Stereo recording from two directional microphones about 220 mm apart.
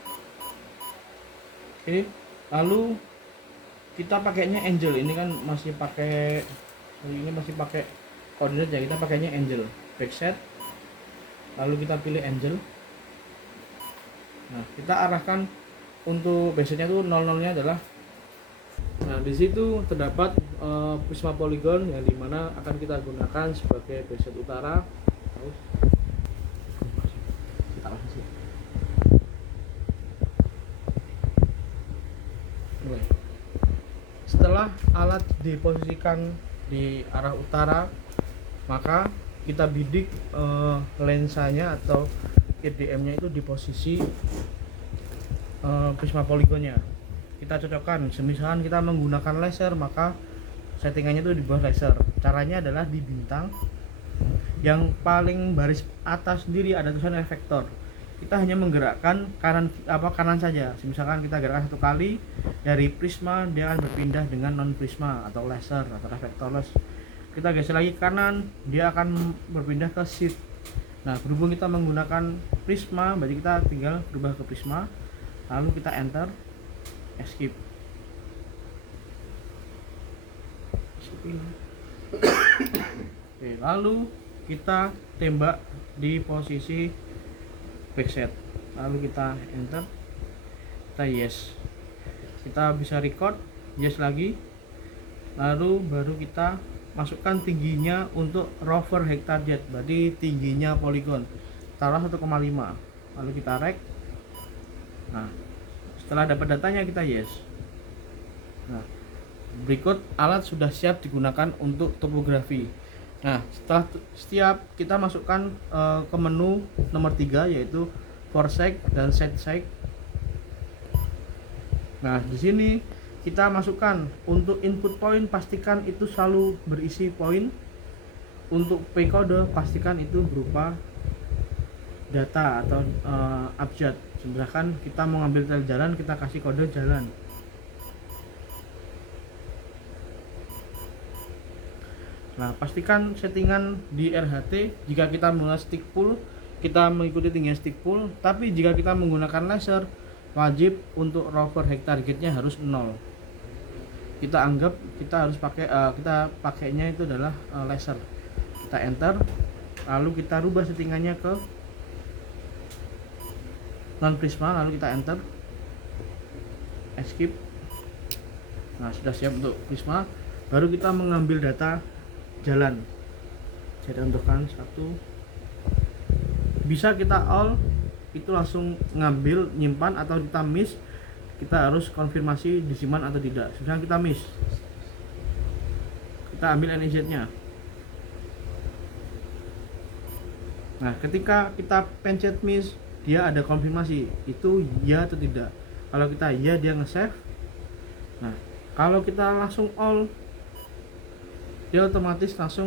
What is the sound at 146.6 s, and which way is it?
Speech, 80° right.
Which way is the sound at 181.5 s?
65° right (ahead or behind).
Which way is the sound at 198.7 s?
75° right (ahead or behind).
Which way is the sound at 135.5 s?
85° right.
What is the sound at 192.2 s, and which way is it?
Speech, 80° right.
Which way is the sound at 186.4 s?
65° right (ahead or behind).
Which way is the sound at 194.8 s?
70° right (ahead or behind).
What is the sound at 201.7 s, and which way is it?
Speech, 85° right.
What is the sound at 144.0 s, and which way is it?
Speech, 75° right (ahead or behind).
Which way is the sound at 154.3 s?
85° right.